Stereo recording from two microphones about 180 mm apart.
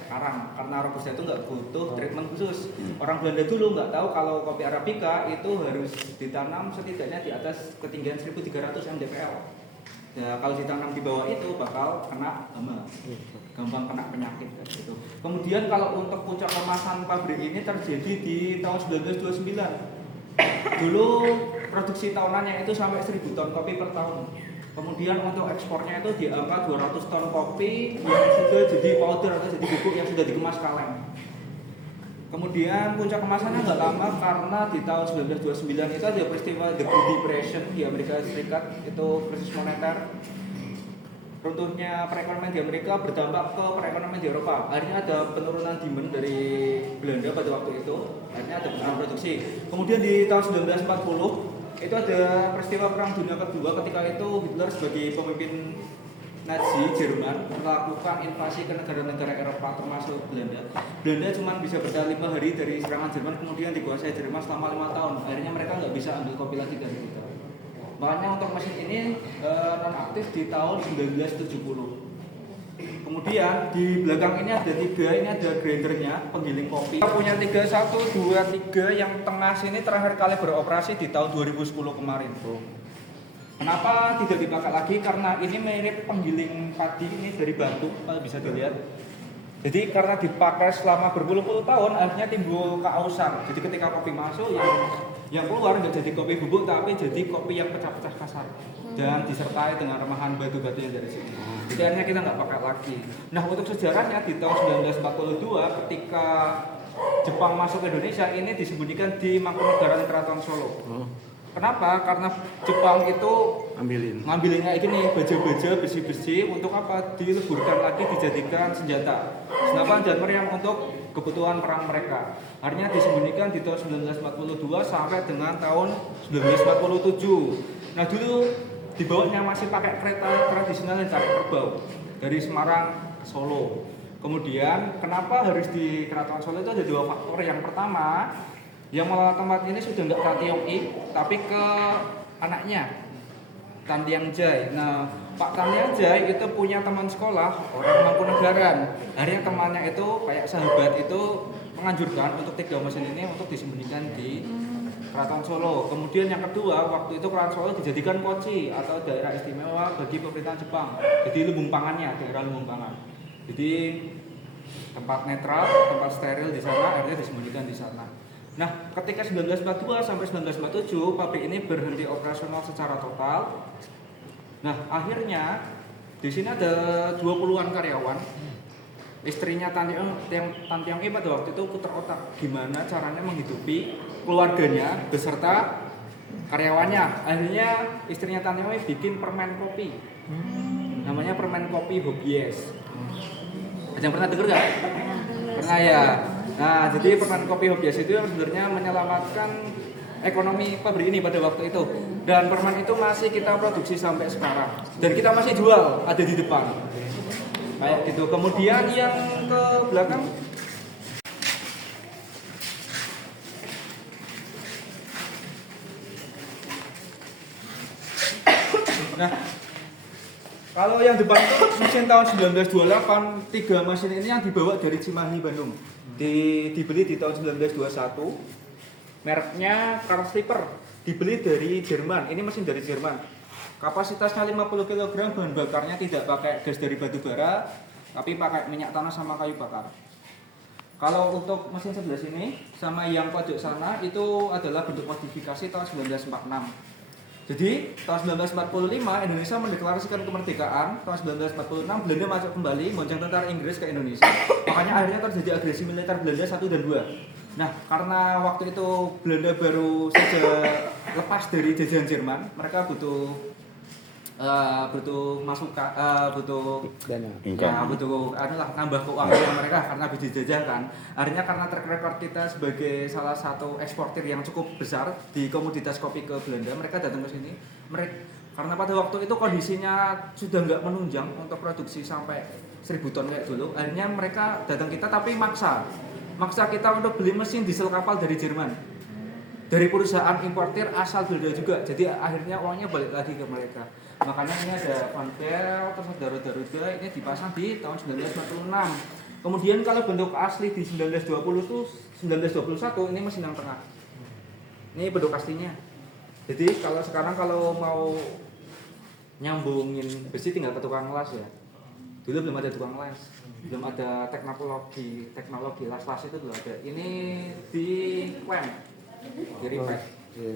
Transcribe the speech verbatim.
Sekarang karena Robusta itu nggak butuh treatment khusus. Orang Belanda dulu nggak tahu kalau kopi Arabica itu harus ditanam setidaknya di atas ketinggian seribu tiga ratus mdpl. Ya, kalau ditanam di bawah itu bakal kena hama, gampang kena penyakit gitu. Kemudian kalau untuk puncak kemasan pabrik ini terjadi di tahun seribu sembilan ratus dua puluh sembilan. Dulu produksi tahunannya itu sampai seribu ton kopi per tahun. Kemudian untuk ekspornya itu di angka dua ratus ton kopi yang sudah jadi powder atau jadi bubuk yang sudah dikemas kaleng. Kemudian puncak kemasannya nggak lama karena di tahun seribu sembilan ratus dua puluh sembilan itu ada peristiwa The Great Depression di Amerika Serikat, itu krisis moneter. Runtuhnya perekonomian di Amerika berdampak ke perekonomian di Eropa. Akhirnya ada penurunan demand dari Belanda pada waktu itu. Akhirnya ada penurunan produksi. Kemudian di tahun seribu sembilan ratus empat puluh itu ada peristiwa Perang Dunia Kedua. Ketika itu Hitler sebagai pemimpin Nazi Jerman melakukan invasi ke negara-negara Eropa termasuk Belanda. Belanda cuma bisa bertahan lima hari dari serangan Jerman, kemudian dikuasai Jerman selama lima tahun. Akhirnya mereka nggak bisa ambil kopi lagi dari kita. Makanya untuk mesin ini e, non-aktif di tahun seribu sembilan ratus tujuh puluh. Kemudian di belakang ini ada tiga, ini ada grindernya, penggiling kopi. Kita punya tiga, satu, dua, tiga, yang tengah sini terakhir kali beroperasi di tahun dua ribu sepuluh kemarin. Kenapa tidak dipakai lagi? Karena ini mirip penggiling padi ini dari batu, kalau bisa dilihat. Jadi karena dipakai selama berpuluh-puluh tahun, akhirnya timbul keausan. Jadi ketika kopi masuk, yang yang keluar nggak jadi kopi bubuk, tapi jadi kopi yang pecah-pecah kasar dan disertai dengan remahan batu-batu yang dari sini. Jadi akhirnya kita nggak pakai lagi. Nah, untuk sejarahnya di tahun seribu sembilan ratus empat puluh dua, ketika Jepang masuk ke Indonesia, ini disembunyikan di Mangkunegaran Keraton Solo. Kenapa? Karena Jepang itu ngambilin, ngambilin kayak gini, baja-baja, besi-besi, untuk apa? Dileburkan lagi, dijadikan senjata, senapan dan meriam untuk kebutuhan perang mereka. Akhirnya disembunyikan di tahun seribu sembilan ratus empat puluh dua sampai dengan tahun seribu sembilan ratus empat puluh tujuh. Nah dulu di bawahnya masih pakai kereta tradisional yang pakai kerbau dari Semarang ke Solo. Kemudian kenapa harus di Keraton Solo, itu ada dua faktor. Yang pertama, yang mengelola tempat ini sudah nggak ke Tiong'i, tapi ke anaknya, Tan Tian Jai. Nah, Pak Tan Tian Jai itu punya teman sekolah orang Mangkunegaran. Akhirnya temannya itu kayak sahabat itu menganjurkan untuk tiga mesin ini untuk disembunyikan di Keraton Solo. Kemudian yang kedua, waktu itu Keraton Solo dijadikan Kochi atau daerah istimewa bagi pemerintahan Jepang. Jadi lumbung pangannya, daerah lumbung pangan. Jadi tempat netral, tempat steril di sana, akhirnya disembunyikan di sana. Nah, ketika seribu sembilan ratus empat puluh dua sampai seribu sembilan ratus empat puluh tujuh, pabrik ini berhenti operasional secara total. Nah, akhirnya di sini ada dua puluhan karyawan. Istrinya Tanti Tanti Yong pada waktu itu putar otak gimana caranya menghidupi keluarganya beserta karyawannya. Akhirnya istrinya Tanti Yong bikin permen kopi. Hmm. Namanya permen kopi Hobies. Ada yang pernah dengar nggak? Pernah ya. Nah, jadi permen kopi Hobies itu sebenarnya menyelamatkan ekonomi pabrik ini pada waktu itu. Dan permen itu masih kita produksi sampai sekarang. Dan kita masih jual, ada di depan. Kayak gitu. Kemudian yang ke belakang. Nah, kalau yang depan itu mesin tahun sembilan belas dua puluh delapan, tiga mesin ini yang dibawa dari Cimahi, Bandung. Di, dibeli di tahun sembilan belas dua puluh satu. Mereknya Karl Slipper. Dibeli dari Jerman. Ini mesin dari Jerman. Kapasitasnya lima puluh kilogram, bahan bakarnya tidak pakai gas dari batu bara, tapi pakai minyak tanah sama kayu bakar. Kalau untuk mesin sebelah sini sama yang pojok sana itu adalah bentuk modifikasi tahun sembilan belas empat puluh enam. Jadi tahun sembilan belas empat puluh lima Indonesia mendeklarasikan kemerdekaan. Tahun sembilan belas empat puluh enam Belanda masuk kembali, monceng tentara Inggris ke Indonesia. Makanya akhirnya terjadi agresi militer Belanda satu dan dua. Nah, karena waktu itu Belanda baru saja lepas dari jajahan Jerman, mereka butuh Uh, butuh masukan, uh, butuh dana, nah, butuh adalah nambah keuangan mereka karena habis dijajah kan. Akhirnya karena track record kita sebagai salah satu eksportir yang cukup besar di komoditas kopi ke Belanda, mereka datang ke sini. Mereka karena pada waktu itu kondisinya sudah nggak menunjang untuk produksi sampai seribu ton kayak dulu. Akhirnya mereka datang kita tapi maksa, maksa kita untuk beli mesin diesel kapal dari Jerman. Dari perusahaan importir asal Belanda juga. Jadi akhirnya uangnya balik lagi ke mereka. Makanya ini ada panel, terus ada roda-roda, ini dipasang di tahun sembilan belas empat puluh enam. Kemudian kalau bentuk asli di sembilan belas dua puluh itu sembilan belas dua puluh satu, ini mesin yang tengah. Ini bentuk aslinya. Jadi kalau sekarang kalau mau nyambungin besi tinggal ke tukang las ya. Dulu belum ada tukang las, belum ada teknologi teknologi las-las itu belum ada. Ini di lem, di repack.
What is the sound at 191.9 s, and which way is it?
Speech, 30° left (ahead or behind).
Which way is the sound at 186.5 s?
25° left (ahead or behind).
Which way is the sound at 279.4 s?
30° left (ahead or behind).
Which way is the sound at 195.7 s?
30° left (ahead or behind).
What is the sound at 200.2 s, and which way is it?
Speech, 30° left (ahead or behind).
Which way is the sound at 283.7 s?
30° left (ahead or behind).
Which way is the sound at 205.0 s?
30° left (ahead or behind).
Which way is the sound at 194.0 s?
30° left (ahead or behind).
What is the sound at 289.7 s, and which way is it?
Speech, 30° left (ahead or behind).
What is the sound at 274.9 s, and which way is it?
Speech, 30° left (ahead or behind).